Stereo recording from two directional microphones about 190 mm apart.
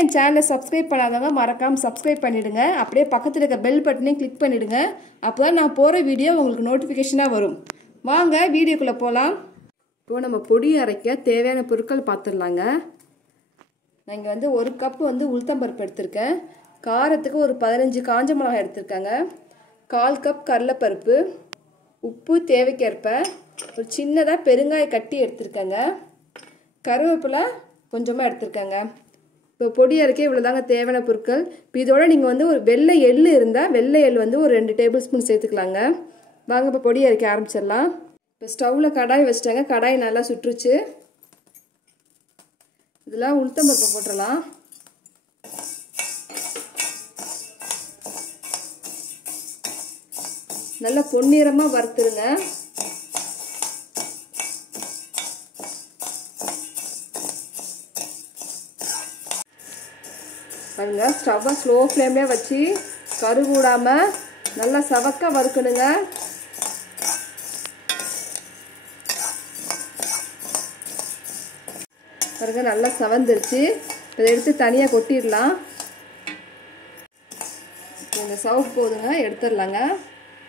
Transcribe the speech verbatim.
சேனலை சப்ஸ்கிரைப் பண்ணாதவங்க மறக்காமல் சப்ஸ்கிரைப் பண்ணிவிடுங்க. அப்படியே பக்கத்தில் இருக்க பெல் பட்டனையும் கிளிக் பண்ணிவிடுங்க. அப்போ தான் நான் போகிற வீடியோ உங்களுக்கு நோட்டிஃபிகேஷனாக வரும். வாங்க வீடியோக்குள்ளே போகலாம். இப்போது நம்ம பொடி அரைக்க தேவையான பொருட்கள் பார்த்துடலாங்க. நான் இங்கே வந்து ஒரு கப்பு வந்து உளுத்தம்பருப்பு எடுத்திருக்கேன். காரத்துக்கு ஒரு பதினஞ்சு காஞ்ச மிளகாய் எடுத்திருக்கேங்க. கால் கப் கடலைப்பருப்பு, உப்பு தேவைக்கேற்ப, ஒரு சின்னதாக பெருங்காய கட்டி எடுத்திருக்கேங்க. கருவேப்பிலை கொஞ்சமாக எடுத்திருக்கேங்க. இப்போ பொடி அரைக்க இவ்வளோ தாங்க தேவையான பொருட்கள். இப்போ இதோட நீங்கள் வந்து ஒரு வெள்ளை எள் இருந்தால் வெள்ளை எள் வந்து ஒரு ரெண்டு டேபிள் ஸ்பூன் சேர்த்துக்கலாங்க. வாங்க இப்போ பொடி அரைக்க ஆரம்பிச்சிடலாம். இப்போ ஸ்டவ்வில் கடாய் வச்சுட்டாங்க. கடாய் நல்லா சுற்றுச்சு. இதில் உளுத்தம்பருப்பு போட்டுடலாம். நல்லா பொன்னிறமாக வறுத்துருங்க. பாருங்க, ஸ்டவ்வை ஸ்லோ ஃப்ளேம்லேயே வச்சு கருகூடாமல் நல்லா சவக்க வறுக்கணுங்க. பாருங்க, நல்லா சவந்துருச்சு. இதை எடுத்து தனியாக கொட்டிடலாம். இந்த சவுக்கு போதுங்க, எடுத்துடலாங்க.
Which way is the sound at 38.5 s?
50° left (ahead or behind).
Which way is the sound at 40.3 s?
55° left (ahead or behind).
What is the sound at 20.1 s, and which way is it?
A woman's voice, 50° left (ahead or behind).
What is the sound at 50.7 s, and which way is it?
Speech, 45° left (ahead or behind).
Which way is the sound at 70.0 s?
20° left (ahead or behind).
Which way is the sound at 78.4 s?
50° left (ahead or behind).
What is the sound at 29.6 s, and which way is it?
A woman's voice, 45° left (ahead or behind).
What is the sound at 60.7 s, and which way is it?
Speech, 70° left (ahead or behind).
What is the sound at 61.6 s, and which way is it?
Cutlery, 60° left (ahead or behind).